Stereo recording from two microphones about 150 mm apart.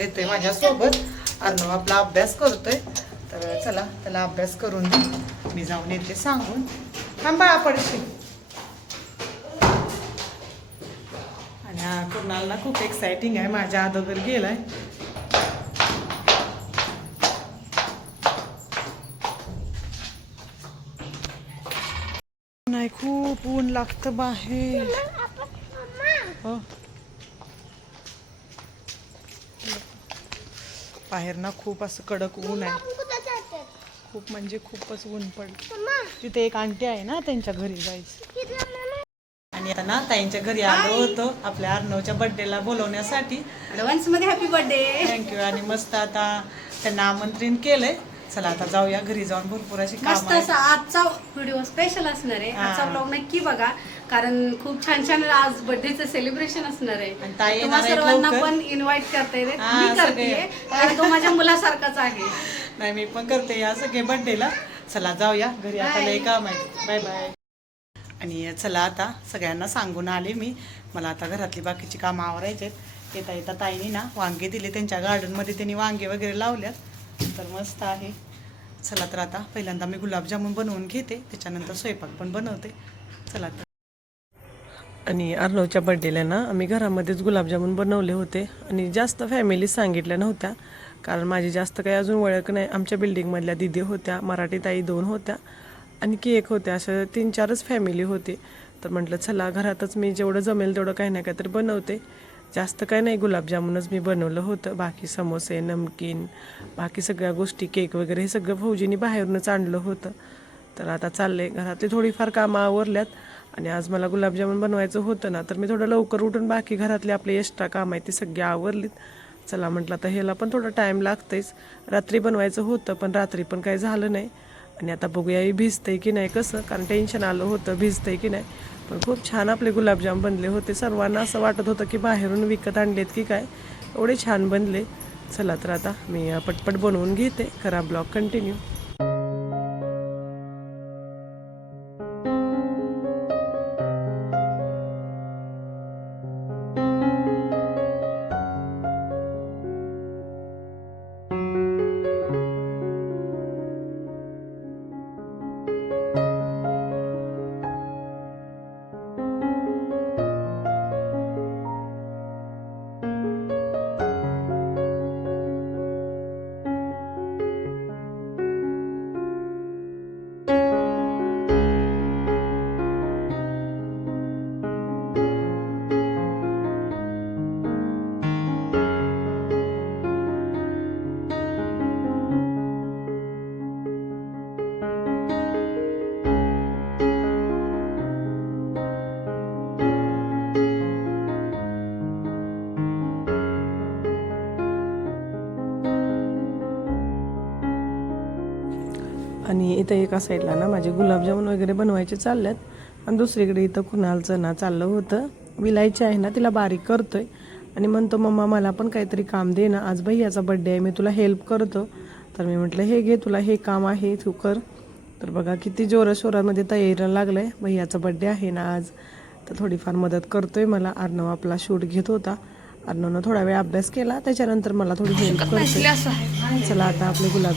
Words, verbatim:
येतोय माझ्यासोबत. अर्णव आपला अभ्यास करतोय, तर चला त्याला अभ्यास करून दे, मी जाऊन येते सांगून. थांबा पडशी. आणि कुणाला खूप एक्साइटिंग आहे, माझ्या अगोदर गेलाय. नाही खूप ऊन लागतं बाहेर. हो बाहेर ना खूप असं कडक ऊन आहे, खूप म्हणजे खूपच ऊन पडलं. तिथे एक आंटी आहे ना, त्यांच्या घरी जायचं. आणि आता ना ताईंच्या घरी आलो होतो आपल्या अर्णवच्या बर्थडेला बोलवण्यासाठी. मध्ये हॅपी बर्थडे. थँक्यू. आणि मस्त आता त्यांना आमंत्रण केलंय. चला आता जाऊया घरी, जाऊन भरपूर अशी मस्त असा आजचा व्हिडिओ स्पेशल असणार आहे. आजचा ब्लॉग नक्की बघा, कारण खूप छान छान आज बर्थडेचं सेलिब्रेशन असणार आहे. तुम्हा सर्वांना पण इन्व्हाइट करता येते. मी करते कारण तो माझ्या मुलासारखाच आहे. नाही मी पण करते या सगळे बर्थडेला. चला जाऊया घरी, आता लय काम आहे. Bye bye. आणि चला आता सगळ्यांना सांगून आले मी, मला आता घरातली बाकीची कामं आवरायची आहेत. येता येता ताईने ना वांगे दिले, त्यांच्या गार्डनमध्ये त्यांनी वांगे वगैरे लावल्यात, तर मस्त आहे. चला तर आता पहिल्यांदा मी गुलाबजामुन बनवून घेते, त्याच्यानंतर स्वयंपाक पण बनवते. चला तर. आणि अर्णवच्या बर्थडेला ना आम्ही घरामध्येच गुलाबजामुन बनवले होते, आणि जास्त फॅमिली सांगितल्या नव्हत्या, कारण माझी जास्त काही अजून ओळख नाही. आमच्या बिल्डिंगमधल्या दिदी होत्या, मराठी ताई दोन होत्या, आणि की एक होत्या, असं तीन चारच फॅमिली होती. तर म्हटलं चला घरातच मी जेवढं जमेल तेवढं काही ना काहीतरी बनवते. जास्त काय नाही, गुलाबजामुनच मी बनवलं होतं. बाकी समोसे, नमकीन, बाकी सगळ्या गोष्टी, केक वगैरे हे सगळं फौजीने बाहेरूनच आणलं होतं. तर आता चालले घरातली थोडीफार कामं आवरल्यात. आणि आज मला गुलाबजामुन बनवायचं होतं ना, तर मी थोडं लवकर उठून बाकी घरातले आपले एक्स्ट्रा कामं आहेत ती सगळी आवरलीत. चला म्हटलं आता ह्याला पण थोडा टाईम लागतंच. रात्री बनवायचं होतं पण रात्री पण काही झालं नाही. आणि आता बघूया ही भिजतंय की नाही कसं, कारण टेन्शन आलं होतं भिजतंय की नाही. पण खूप छान आपले गुलाबजाम बनले होते. सर्वांना असं वाटत होतं की बाहेरून विकत आणलेत की काय, एवढे छान बनले. चला तर आता मी पटपट बनवून घेते. करा ब्लॉग कंटिन्यू. आणि इथं एका साईडला ना माझे गुलाबजामुन वगैरे बनवायचे चालल्यात, आणि दुसरीकडे इथं कुणालचं ना चाललं होतं, विलायची आहे ना तिला बारीक करतोय. आणि म्हणतो मम्मा मला पण काहीतरी काम दे ना, आज भैयाचा बड्डे आहे, मी तुला हेल्प करतो. तर मी म्हटलं हे घे, तुला हे काम आहे तू कर. तर बघा किती जोराशोरामध्ये तयारीला लागलं आहे, भैयाचा बड्डे आहे ना आज. तर थोडीफार मदत करतोय मला. अर्णव आपला शूट घेत होता, अर्णवनं थोडा वेळ अभ्यास केला, त्याच्यानंतर मला थोडी हेल्प करते. चला आता आपले गुलाब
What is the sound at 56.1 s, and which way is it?
A woman's voice, centre (ahead or behind).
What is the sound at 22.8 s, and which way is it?
Speech, centre (ahead or behind).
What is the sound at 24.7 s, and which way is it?
Speech, 50° right (ahead or behind).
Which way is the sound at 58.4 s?
10° left (ahead or behind).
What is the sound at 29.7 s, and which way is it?
Clip-clop, centre (ahead or behind).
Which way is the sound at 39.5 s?
5° right (ahead or behind).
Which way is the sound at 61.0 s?
5° right (ahead or behind).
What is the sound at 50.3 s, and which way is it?
A woman's voice, 20° left (ahead or behind).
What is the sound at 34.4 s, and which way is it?
Speech, 5° right (ahead or behind).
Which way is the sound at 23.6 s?
10° left (ahead or behind).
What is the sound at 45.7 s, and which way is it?
A woman's voice, centre (ahead or behind).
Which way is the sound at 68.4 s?
Centre (ahead or behind).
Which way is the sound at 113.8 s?
Centre (ahead or behind).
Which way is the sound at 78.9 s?
Centre (ahead or behind).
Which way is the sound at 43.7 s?
15° left (ahead or behind).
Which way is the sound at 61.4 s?
10° left (ahead or behind).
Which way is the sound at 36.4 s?
5° right (ahead or behind).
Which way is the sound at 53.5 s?
15° left (ahead or behind).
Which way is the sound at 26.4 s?
5° left (ahead or behind).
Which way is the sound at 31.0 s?
5° right (ahead or behind).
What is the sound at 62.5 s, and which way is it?
A woman's voice, 5° right (ahead or behind).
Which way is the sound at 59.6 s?
5° right (ahead or behind).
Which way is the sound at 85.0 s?
5° right (ahead or behind).